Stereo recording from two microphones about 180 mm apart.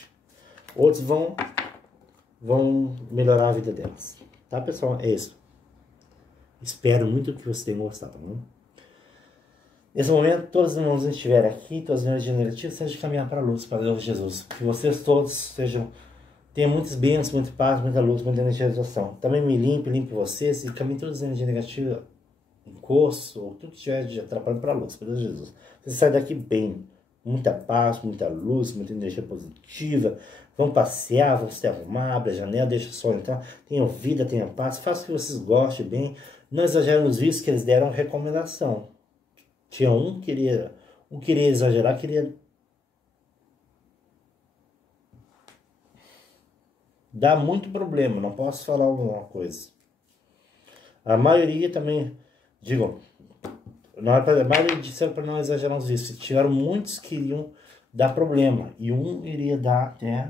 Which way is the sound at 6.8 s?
25° right (ahead or behind).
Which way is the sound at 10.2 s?
25° right (ahead or behind).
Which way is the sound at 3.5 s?
10° left (ahead or behind).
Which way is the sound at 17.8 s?
25° right (ahead or behind).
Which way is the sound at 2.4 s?
20° right (ahead or behind).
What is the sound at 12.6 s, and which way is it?
Speech, 30° right (ahead or behind).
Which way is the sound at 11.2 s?
10° left (ahead or behind).